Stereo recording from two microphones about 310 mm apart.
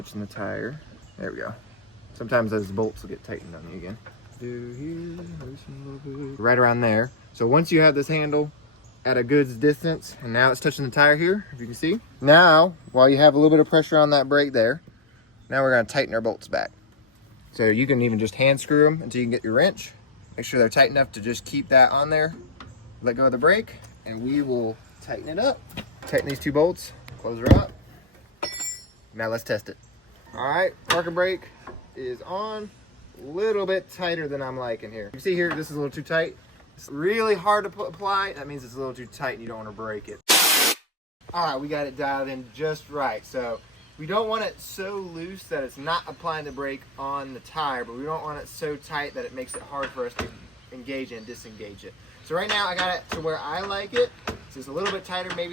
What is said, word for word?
the tire. There we go. Sometimes those bolts will get tightened on you again. Do here, loosen a little bit. Right around there. So once you have this handle at a good distance, and now it's touching the tire here, if you can see. Now, while you have a little bit of pressure on that brake there, now we're gonna tighten our bolts back. So you can even just hand screw them until you can get your wrench. Make sure they're tight enough to just keep that on there. Let go of the brake, and we will tighten it up. Tighten these two bolts, close her up. Now let's test it. All right, parking brake is on. A little bit tighter than I'm liking here. You see here, this is a little too tight. It's really hard to put, apply. That means it's a little too tight and you don't want to break it. All right, we got it dialed in just right. So we don't want it so loose that it's not applying the brake on the tire, but we don't want it so tight that it makes it hard for us to engage and disengage it. So right now I got it to where I like it. It's just a little bit tighter maybe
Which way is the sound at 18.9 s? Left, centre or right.
Left.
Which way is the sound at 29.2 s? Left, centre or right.
Centre.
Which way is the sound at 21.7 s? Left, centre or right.
Left.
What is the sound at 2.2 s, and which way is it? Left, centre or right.
A man's voice, left.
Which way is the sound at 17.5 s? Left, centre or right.
Centre.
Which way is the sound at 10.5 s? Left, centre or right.
Left.